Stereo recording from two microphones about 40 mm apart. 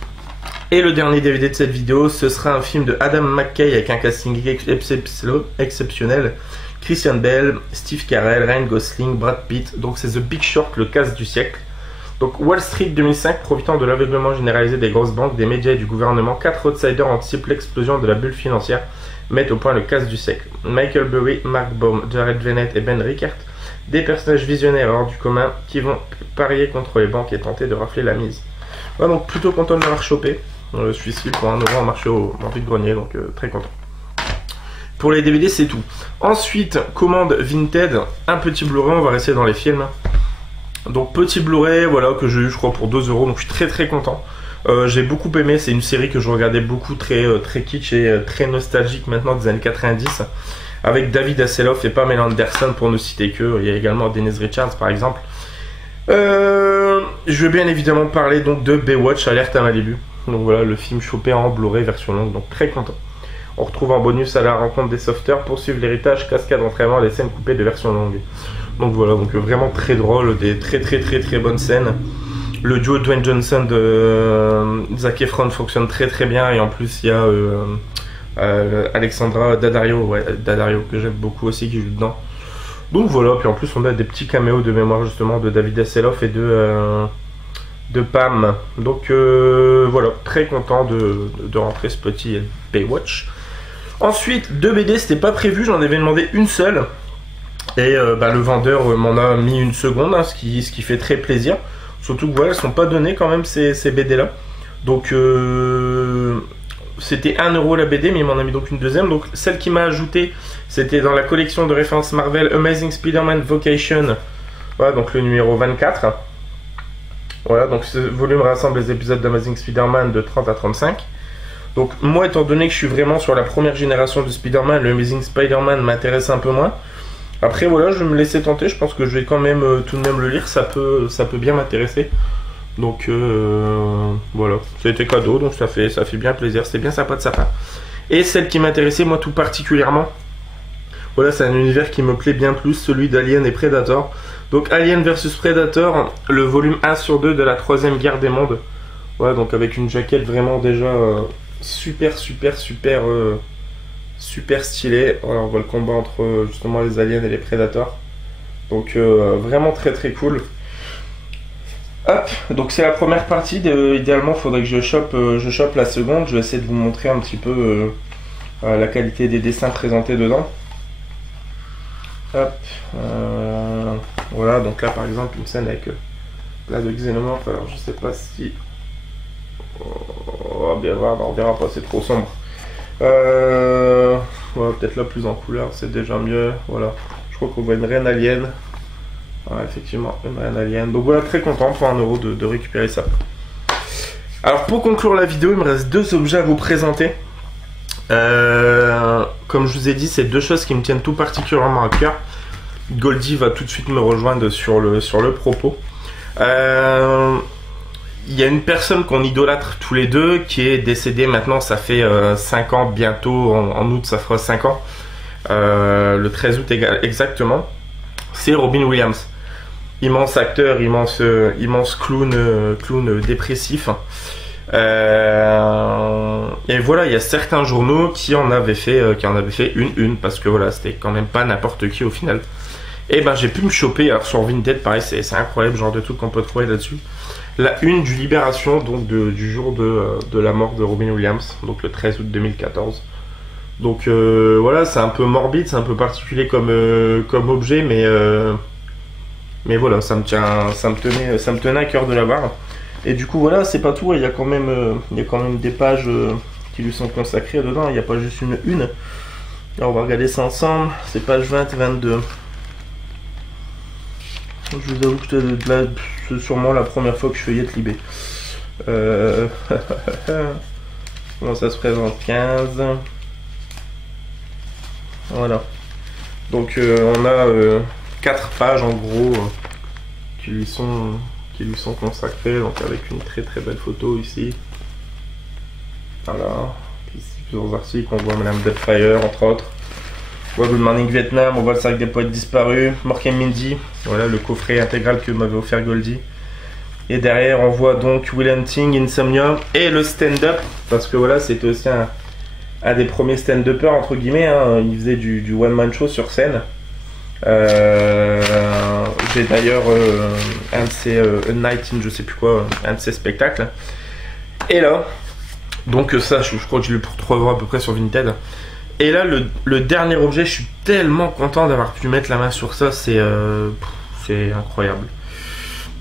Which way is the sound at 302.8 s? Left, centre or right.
Centre.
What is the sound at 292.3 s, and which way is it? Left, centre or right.
Speech, left.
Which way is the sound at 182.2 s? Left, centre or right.
Left.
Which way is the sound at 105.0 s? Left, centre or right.
Centre.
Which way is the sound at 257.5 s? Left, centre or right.
Centre.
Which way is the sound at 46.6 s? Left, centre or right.
Centre.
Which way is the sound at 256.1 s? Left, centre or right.
Centre.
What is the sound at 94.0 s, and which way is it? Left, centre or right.
Speech, centre.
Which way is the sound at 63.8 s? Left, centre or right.
Centre.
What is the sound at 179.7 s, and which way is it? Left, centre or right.
Speech, centre.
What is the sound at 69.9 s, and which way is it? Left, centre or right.
Speech, centre.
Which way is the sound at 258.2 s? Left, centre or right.
Centre.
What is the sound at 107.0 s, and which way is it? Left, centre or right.
Speech, centre.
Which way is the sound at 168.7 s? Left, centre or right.
Centre.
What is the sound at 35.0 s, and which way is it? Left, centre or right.
Speech, centre.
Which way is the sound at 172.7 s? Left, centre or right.
Centre.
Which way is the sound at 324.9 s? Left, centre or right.
Centre.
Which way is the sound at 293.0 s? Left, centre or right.
Centre.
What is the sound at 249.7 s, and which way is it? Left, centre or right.
Mantra, centre.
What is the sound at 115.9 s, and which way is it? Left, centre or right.
Speech, centre.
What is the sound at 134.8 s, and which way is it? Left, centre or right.
Speech, centre.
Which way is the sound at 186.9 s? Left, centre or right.
Centre.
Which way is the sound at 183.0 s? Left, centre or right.
Centre.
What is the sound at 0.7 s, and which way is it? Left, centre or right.
Speech, centre.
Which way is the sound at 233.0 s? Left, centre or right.
Centre.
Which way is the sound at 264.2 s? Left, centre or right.
Centre.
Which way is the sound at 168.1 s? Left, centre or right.
Left.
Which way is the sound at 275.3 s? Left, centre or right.
Centre.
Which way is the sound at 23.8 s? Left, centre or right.
Centre.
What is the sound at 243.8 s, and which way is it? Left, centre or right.
Mantra, centre.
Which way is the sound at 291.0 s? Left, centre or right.
Centre.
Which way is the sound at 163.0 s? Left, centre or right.
Centre.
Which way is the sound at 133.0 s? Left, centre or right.
Centre.